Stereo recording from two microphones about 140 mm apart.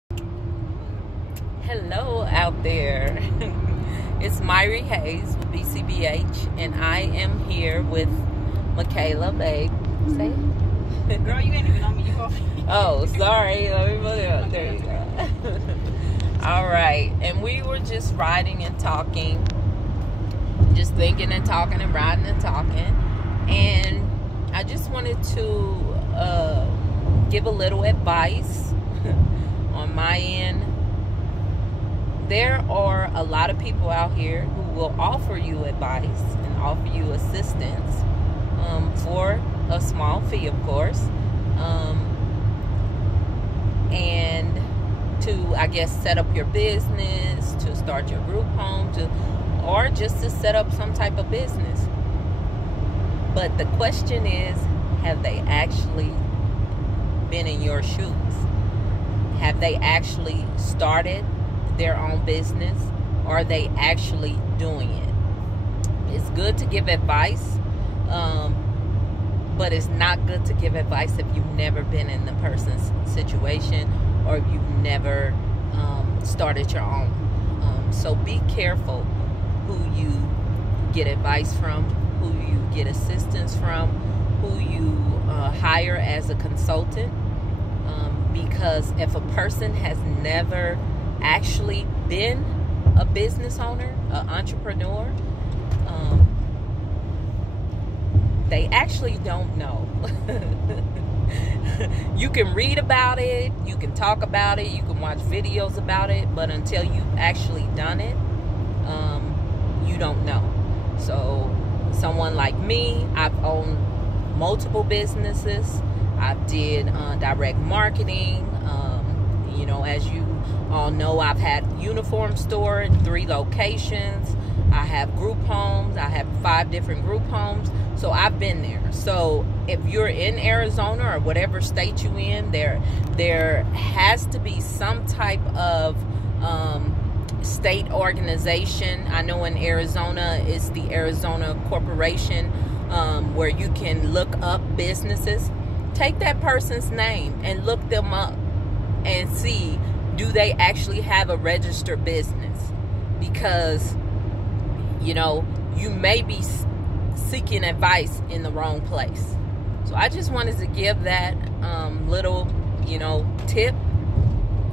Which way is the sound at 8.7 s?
5° left (ahead or behind).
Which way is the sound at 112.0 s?
5° right (ahead or behind).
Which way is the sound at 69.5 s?
5° right (ahead or behind).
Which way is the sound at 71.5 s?
5° right (ahead or behind).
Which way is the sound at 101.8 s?
10° right (ahead or behind).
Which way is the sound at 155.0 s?
10° right (ahead or behind).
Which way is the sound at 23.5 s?
5° right (ahead or behind).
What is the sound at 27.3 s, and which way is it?
Speech, 5° right (ahead or behind).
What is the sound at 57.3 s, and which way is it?
Speech, 10° right (ahead or behind).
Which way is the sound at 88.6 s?
10° right (ahead or behind).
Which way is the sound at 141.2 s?
10° right (ahead or behind).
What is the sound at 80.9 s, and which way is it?
Speech, 5° right (ahead or behind).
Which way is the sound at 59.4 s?
10° right (ahead or behind).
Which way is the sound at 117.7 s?
5° right (ahead or behind).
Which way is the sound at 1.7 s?
10° right (ahead or behind).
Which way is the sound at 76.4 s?
5° right (ahead or behind).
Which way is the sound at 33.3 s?
5° right (ahead or behind).